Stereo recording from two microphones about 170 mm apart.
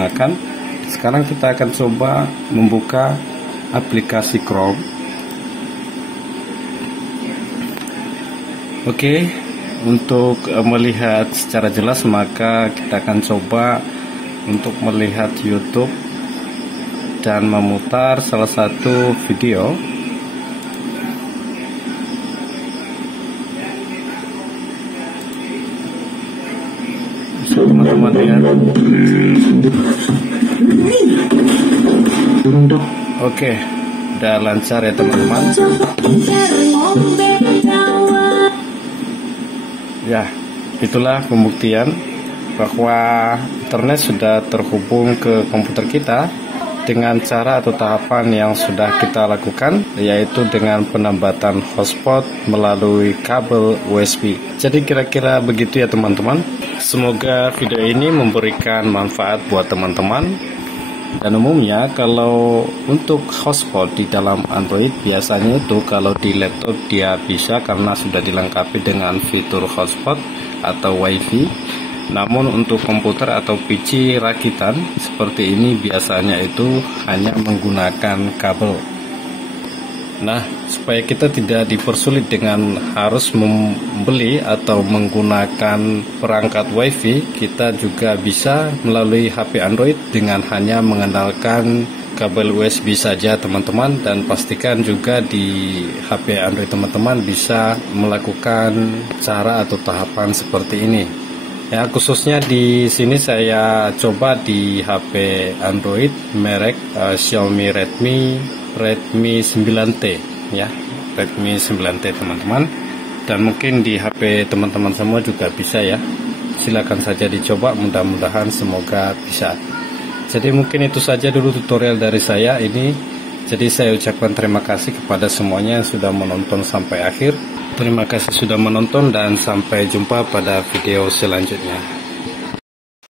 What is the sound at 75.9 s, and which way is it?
Speech, 10° right (ahead or behind).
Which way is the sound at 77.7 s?
Centre (ahead or behind).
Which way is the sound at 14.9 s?
Centre (ahead or behind).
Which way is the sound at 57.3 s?
10° right (ahead or behind).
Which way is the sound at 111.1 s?
5° right (ahead or behind).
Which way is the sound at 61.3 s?
20° right (ahead or behind).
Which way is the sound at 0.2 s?
5° right (ahead or behind).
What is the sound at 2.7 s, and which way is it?
A man's voice, 10° right (ahead or behind).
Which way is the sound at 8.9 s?
Centre (ahead or behind).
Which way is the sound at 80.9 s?
5° right (ahead or behind).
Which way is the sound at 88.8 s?
10° right (ahead or behind).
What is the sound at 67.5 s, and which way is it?
Speech, 20° right (ahead or behind).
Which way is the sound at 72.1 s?
15° right (ahead or behind).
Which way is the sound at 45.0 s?
Centre (ahead or behind).